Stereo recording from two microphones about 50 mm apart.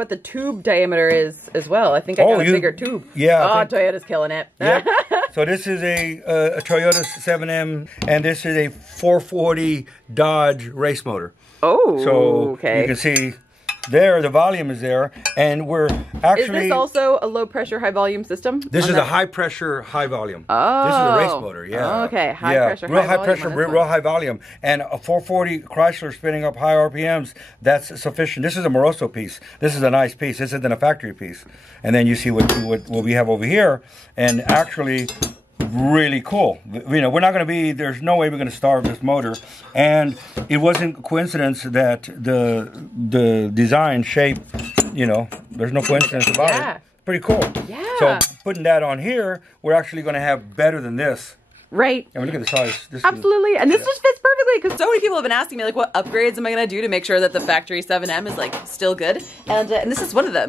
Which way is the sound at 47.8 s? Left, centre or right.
Centre.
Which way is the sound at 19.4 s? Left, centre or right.
Centre.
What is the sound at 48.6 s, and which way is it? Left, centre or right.
Speech, centre.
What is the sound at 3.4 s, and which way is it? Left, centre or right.
Speech, right.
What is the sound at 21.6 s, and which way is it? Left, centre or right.
Speech, centre.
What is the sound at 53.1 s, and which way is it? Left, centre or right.
Speech, centre.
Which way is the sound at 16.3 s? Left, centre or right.
Right.